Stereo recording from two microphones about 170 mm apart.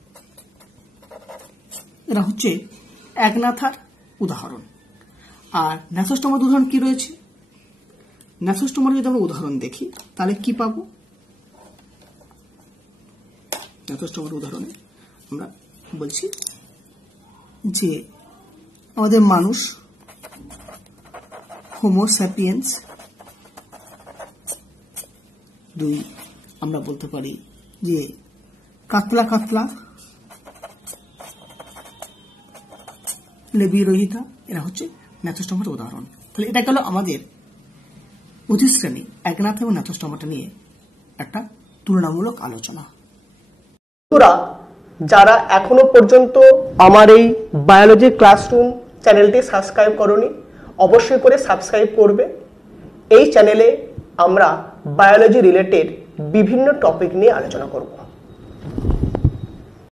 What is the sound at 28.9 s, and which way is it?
Speech, 15° left (ahead or behind).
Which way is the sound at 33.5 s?
10° left (ahead or behind).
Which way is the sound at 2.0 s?
20° left (ahead or behind).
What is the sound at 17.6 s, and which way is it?
Speech, 20° left (ahead or behind).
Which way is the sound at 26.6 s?
35° left (ahead or behind).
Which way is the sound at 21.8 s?
15° left (ahead or behind).